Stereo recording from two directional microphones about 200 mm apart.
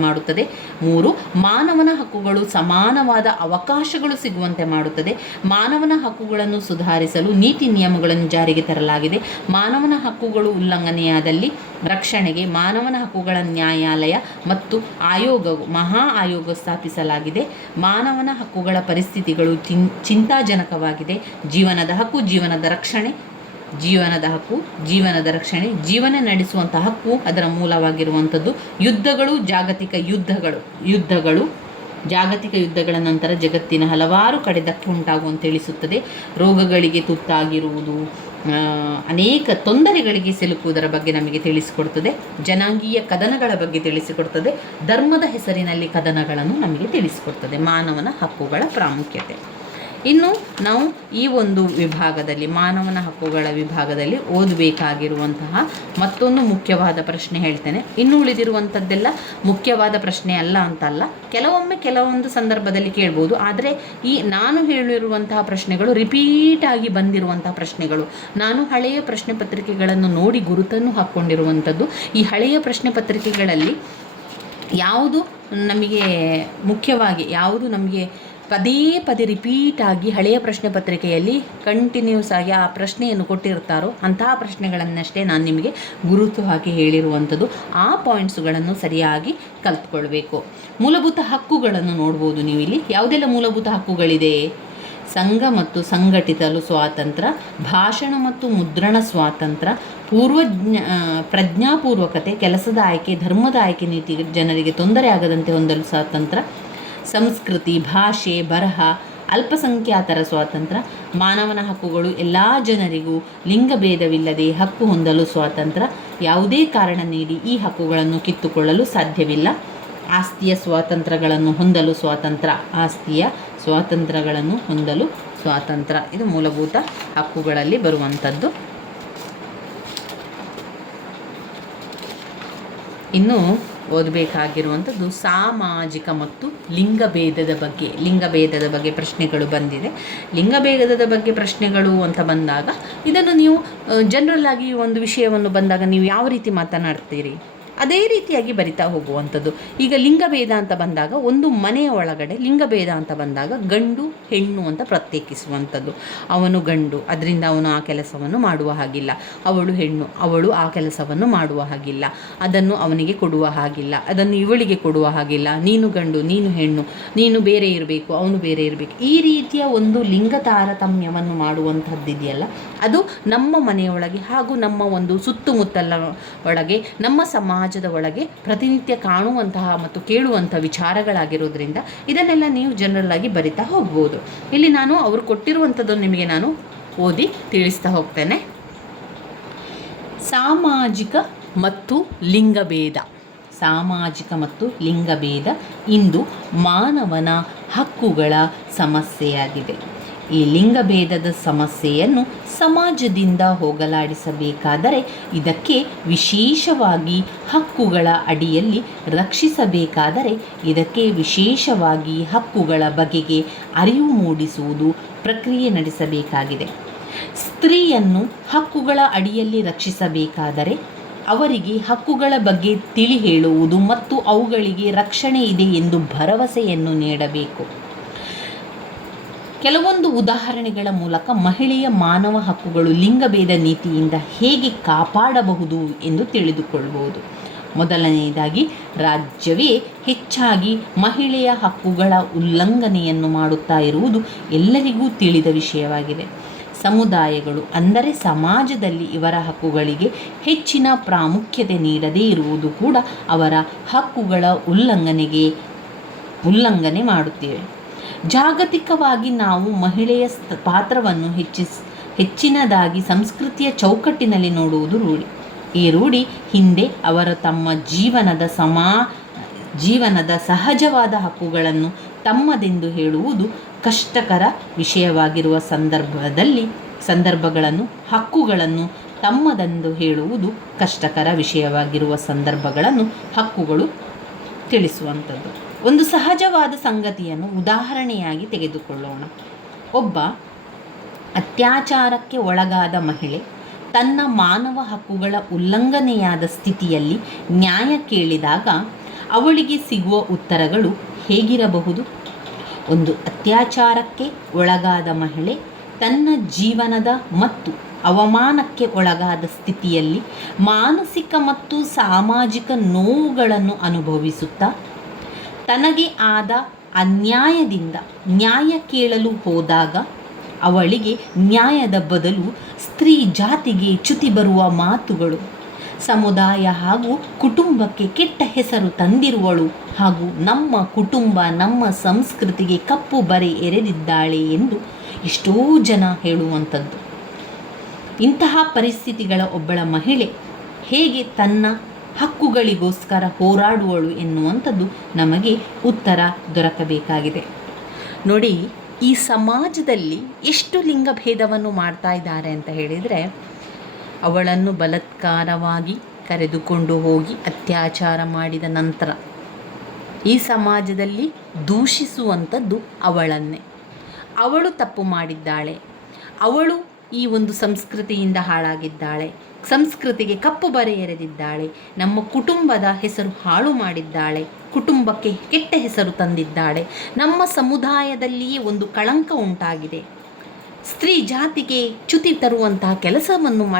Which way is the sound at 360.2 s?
50° left (ahead or behind).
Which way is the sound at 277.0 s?
35° left (ahead or behind).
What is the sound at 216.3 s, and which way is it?
Speech, 30° left (ahead or behind).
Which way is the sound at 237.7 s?
35° left (ahead or behind).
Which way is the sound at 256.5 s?
30° left (ahead or behind).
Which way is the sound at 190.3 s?
35° left (ahead or behind).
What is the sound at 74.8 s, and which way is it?
A woman's voice, 50° left (ahead or behind).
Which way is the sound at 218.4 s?
30° left (ahead or behind).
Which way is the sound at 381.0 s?
50° left (ahead or behind).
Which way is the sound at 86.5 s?
40° left (ahead or behind).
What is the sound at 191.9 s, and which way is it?
Speech, 55° left (ahead or behind).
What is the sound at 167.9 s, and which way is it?
A woman's voice, 40° left (ahead or behind).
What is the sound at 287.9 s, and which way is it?
Speech, 40° left (ahead or behind).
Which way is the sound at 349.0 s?
55° left (ahead or behind).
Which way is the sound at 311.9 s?
30° left (ahead or behind).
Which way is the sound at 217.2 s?
30° left (ahead or behind).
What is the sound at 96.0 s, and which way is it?
Speech, 35° left (ahead or behind).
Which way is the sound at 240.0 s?
35° left (ahead or behind).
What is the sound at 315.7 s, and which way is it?
A woman's voice, 35° left (ahead or behind).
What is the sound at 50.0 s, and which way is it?
A woman's voice, 55° left (ahead or behind).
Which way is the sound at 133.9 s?
55° left (ahead or behind).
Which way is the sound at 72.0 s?
50° left (ahead or behind).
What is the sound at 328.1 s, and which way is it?
A woman's voice, 35° left (ahead or behind).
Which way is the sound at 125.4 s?
50° left (ahead or behind).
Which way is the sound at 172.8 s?
55° left (ahead or behind).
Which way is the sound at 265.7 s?
30° left (ahead or behind).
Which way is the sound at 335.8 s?
35° left (ahead or behind).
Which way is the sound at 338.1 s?
35° left (ahead or behind).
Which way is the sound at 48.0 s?
55° left (ahead or behind).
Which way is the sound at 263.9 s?
30° left (ahead or behind).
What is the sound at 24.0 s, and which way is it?
Speech, 45° left (ahead or behind).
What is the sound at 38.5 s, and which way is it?
Speech, 40° left (ahead or behind).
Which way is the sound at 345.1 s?
35° left (ahead or behind).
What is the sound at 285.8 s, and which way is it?
Speech, 35° left (ahead or behind).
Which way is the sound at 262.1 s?
30° left (ahead or behind).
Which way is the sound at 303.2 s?
35° left (ahead or behind).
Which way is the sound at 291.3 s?
35° left (ahead or behind).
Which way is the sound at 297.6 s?
30° left (ahead or behind).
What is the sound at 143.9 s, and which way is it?
Speech, 55° left (ahead or behind).